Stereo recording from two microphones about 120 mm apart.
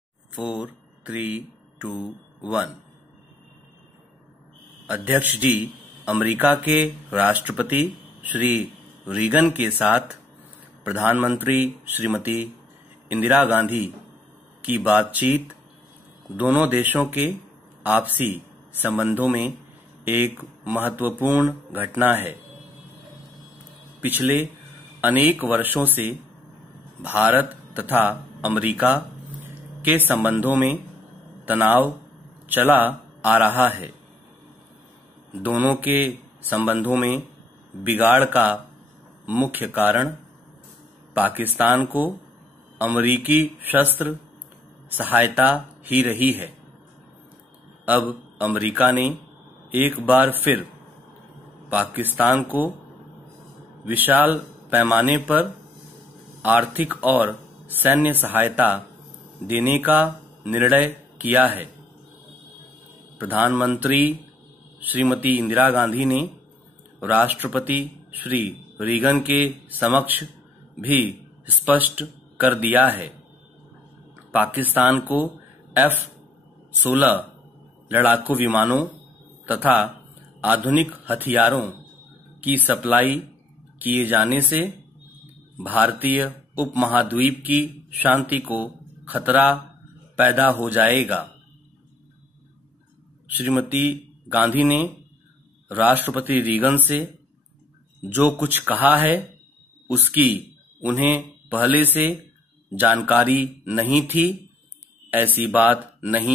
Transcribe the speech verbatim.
Four three to one. अध्यक्ष जी America के राष्ट्रपति श्री रीगन के साथ प्रधानमंत्री श्रीमती इंदिरा गांधी की बातचीत दोनों देशों के आपसी संबंधों में एक महत्वपूर्ण घटना है। पिछले अनेक वर्षों से भारत तथा अमेरिका के संबंधों में तनाव चला आ रहा है। दोनों के संबंधों में बिगाड़ का मुख्य कारण पाकिस्तान को अमेरिकी शस्त्र सहायता ही रही है। अब अमेरिका ने एक बार फिर पाकिस्तान को विशाल पैमाने पर आर्थिक और सैन्य सहायता देने का निर्णय किया है। प्रधानमंत्री श्रीमती इंदिरा गांधी ने राष्ट्रपति श्री रीगन के समक्ष भी स्पष्ट कर दिया है। पाकिस्तान को एफ सोलह लड़ाकू विमानों तथा आधुनिक हथियारों की सप्लाई किए जाने से भारतीय उपमहाद्वीप की शांति को खतरा पैदा हो जाएगा। श्रीमती गांधी ने राष्ट्रपति रीगन से जो कुछ कहा है उसकी उन्हें पहले से जानकारी नहीं थी। ऐसी बात नहीं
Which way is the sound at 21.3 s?
15° right (ahead or behind).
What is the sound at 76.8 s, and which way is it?
Speech, 15° right (ahead or behind).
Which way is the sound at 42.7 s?
15° right (ahead or behind).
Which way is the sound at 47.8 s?
15° right (ahead or behind).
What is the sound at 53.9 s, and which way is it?
Speech, 15° right (ahead or behind).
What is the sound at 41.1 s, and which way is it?
Speech, 15° right (ahead or behind).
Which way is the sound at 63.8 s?
15° right (ahead or behind).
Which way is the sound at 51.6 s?
15° right (ahead or behind).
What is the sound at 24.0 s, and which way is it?
A man's voice, 15° right (ahead or behind).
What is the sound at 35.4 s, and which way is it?
Speech, 15° right (ahead or behind).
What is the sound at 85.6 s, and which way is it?
Speech, 15° right (ahead or behind).